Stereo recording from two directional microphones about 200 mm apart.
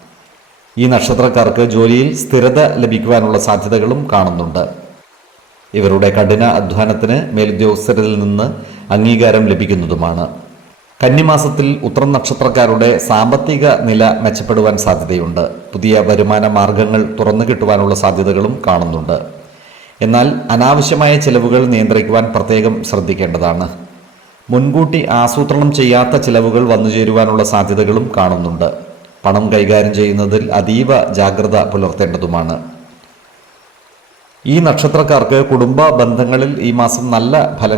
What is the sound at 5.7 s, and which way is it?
A man's voice, 30° right (ahead or behind).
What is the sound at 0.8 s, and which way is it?
A man's voice, 30° right (ahead or behind).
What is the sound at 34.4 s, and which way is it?
A man's voice, 25° right (ahead or behind).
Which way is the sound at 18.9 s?
30° right (ahead or behind).